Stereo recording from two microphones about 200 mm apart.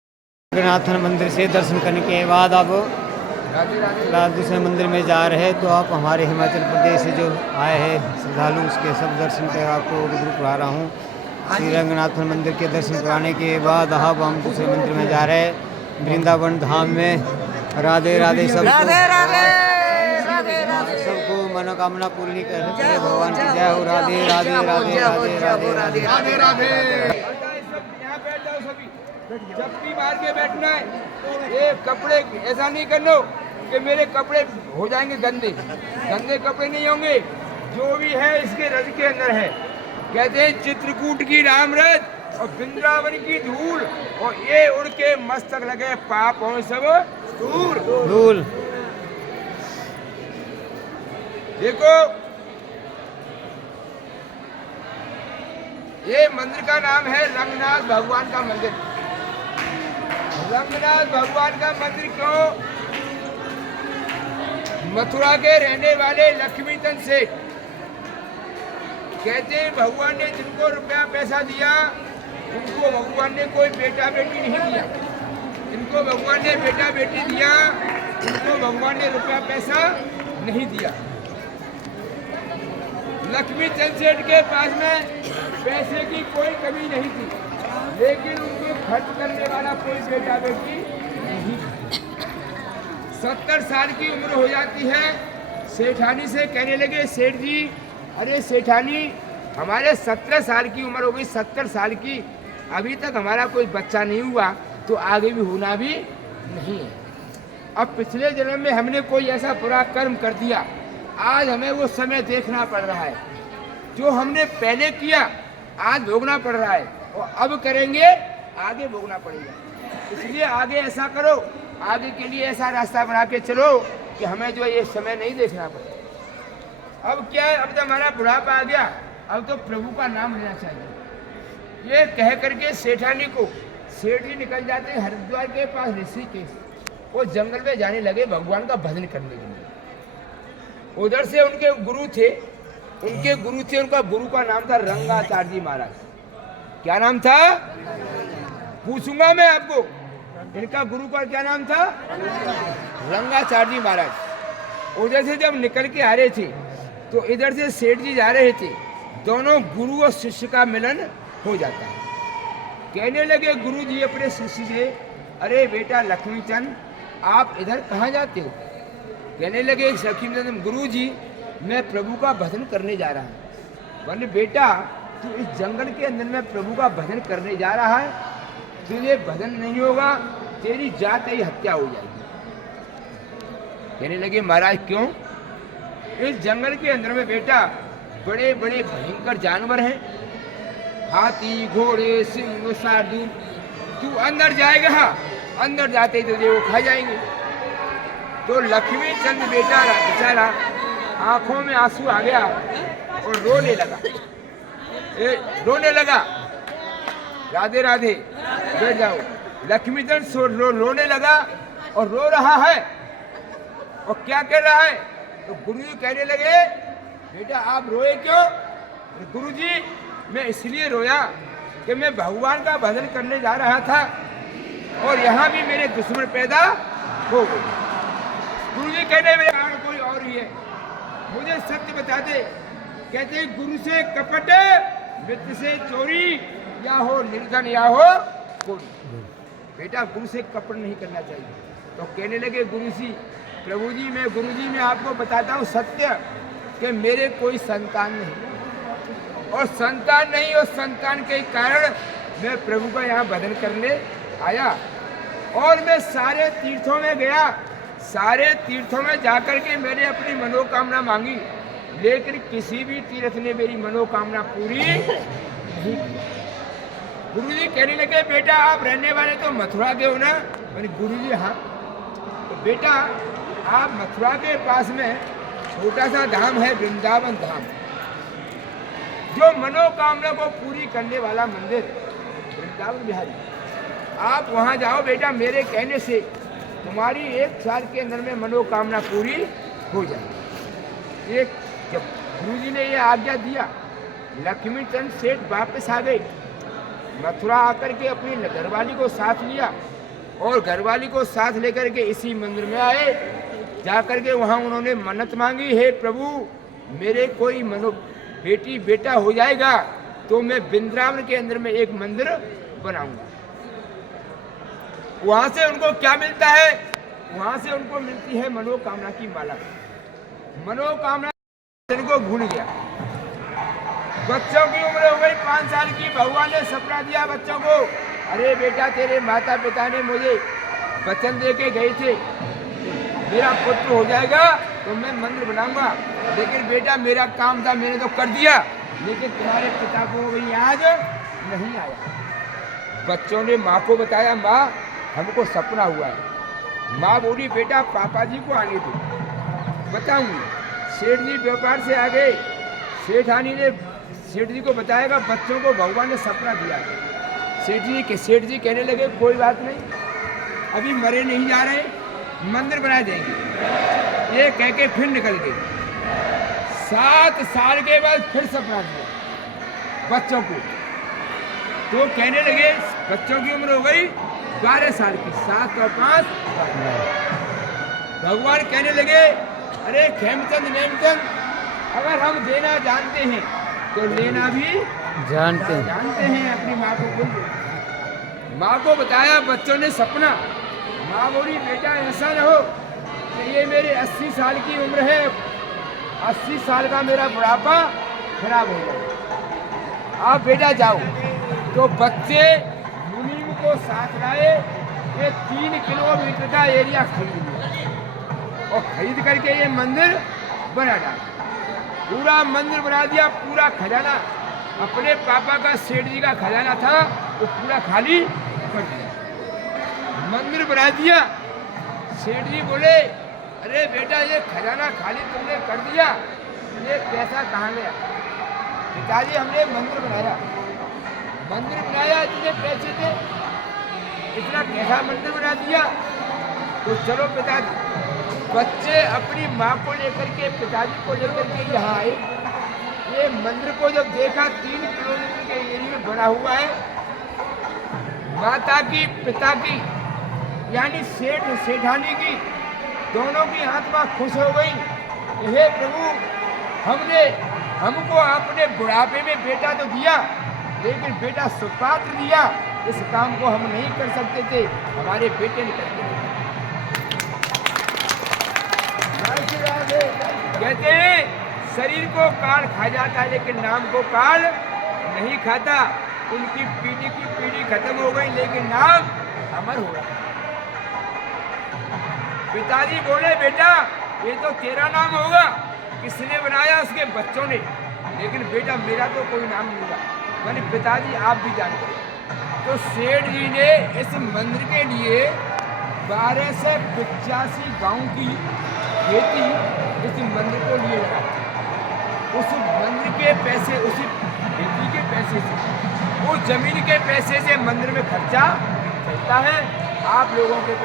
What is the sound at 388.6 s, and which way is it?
A man's voice, 55° right (ahead or behind).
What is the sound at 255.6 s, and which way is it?
A man's voice, 15° left (ahead or behind).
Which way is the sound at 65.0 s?
30° right (ahead or behind).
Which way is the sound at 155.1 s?
40° right (ahead or behind).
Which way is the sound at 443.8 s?
5° right (ahead or behind).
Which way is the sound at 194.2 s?
55° right (ahead or behind).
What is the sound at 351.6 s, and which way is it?
Speech, 55° right (ahead or behind).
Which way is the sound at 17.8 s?
10° left (ahead or behind).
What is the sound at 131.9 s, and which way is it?
A man's voice, 60° right (ahead or behind).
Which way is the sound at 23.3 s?
55° left (ahead or behind).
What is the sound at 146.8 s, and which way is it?
A man's voice, 35° right (ahead or behind).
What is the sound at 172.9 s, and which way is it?
A man's voice, 45° right (ahead or behind).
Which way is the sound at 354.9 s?
60° right (ahead or behind).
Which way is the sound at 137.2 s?
60° right (ahead or behind).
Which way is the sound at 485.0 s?
5° right (ahead or behind).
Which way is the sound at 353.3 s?
60° right (ahead or behind).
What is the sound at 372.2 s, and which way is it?
A man's voice, 40° left (ahead or behind).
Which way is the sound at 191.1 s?
60° right (ahead or behind).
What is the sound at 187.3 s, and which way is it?
A man's voice, 60° right (ahead or behind).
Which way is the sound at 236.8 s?
25° left (ahead or behind).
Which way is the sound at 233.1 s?
65° left (ahead or behind).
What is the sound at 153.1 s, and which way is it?
A man's voice, 40° right (ahead or behind).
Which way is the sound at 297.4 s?
5° left (ahead or behind).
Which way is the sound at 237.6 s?
10° left (ahead or behind).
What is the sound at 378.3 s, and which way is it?
A man's voice, 50° left (ahead or behind).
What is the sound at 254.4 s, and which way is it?
Speech, 15° left (ahead or behind).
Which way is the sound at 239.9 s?
Centre (ahead or behind).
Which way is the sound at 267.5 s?
25° right (ahead or behind).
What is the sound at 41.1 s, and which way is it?
Speech, 45° right (ahead or behind).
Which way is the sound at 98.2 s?
25° left (ahead or behind).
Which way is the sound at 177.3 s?
5° right (ahead or behind).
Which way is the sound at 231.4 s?
60° left (ahead or behind).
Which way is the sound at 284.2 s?
10° left (ahead or behind).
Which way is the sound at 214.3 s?
5° left (ahead or behind).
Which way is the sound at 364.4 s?
50° left (ahead or behind).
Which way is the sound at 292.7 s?
5° left (ahead or behind).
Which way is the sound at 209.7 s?
10° right (ahead or behind).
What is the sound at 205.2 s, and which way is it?
A man's voice, 10° right (ahead or behind).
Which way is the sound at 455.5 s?
25° left (ahead or behind).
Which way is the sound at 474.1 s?
5° right (ahead or behind).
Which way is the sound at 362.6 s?
55° left (ahead or behind).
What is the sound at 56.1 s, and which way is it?
A man's voice, centre (ahead or behind).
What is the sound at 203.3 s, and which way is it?
Speech, 35° left (ahead or behind).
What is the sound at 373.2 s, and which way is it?
A man's voice, 55° left (ahead or behind).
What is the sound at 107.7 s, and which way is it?
A man's voice, centre (ahead or behind).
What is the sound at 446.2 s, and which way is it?
A man's voice, 5° right (ahead or behind).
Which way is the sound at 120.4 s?
15° right (ahead or behind).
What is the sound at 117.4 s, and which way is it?
A man's voice, 20° right (ahead or behind).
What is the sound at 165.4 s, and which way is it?
A man's voice, 65° right (ahead or behind).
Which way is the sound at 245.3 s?
15° right (ahead or behind).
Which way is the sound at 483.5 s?
10° right (ahead or behind).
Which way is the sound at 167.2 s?
55° right (ahead or behind).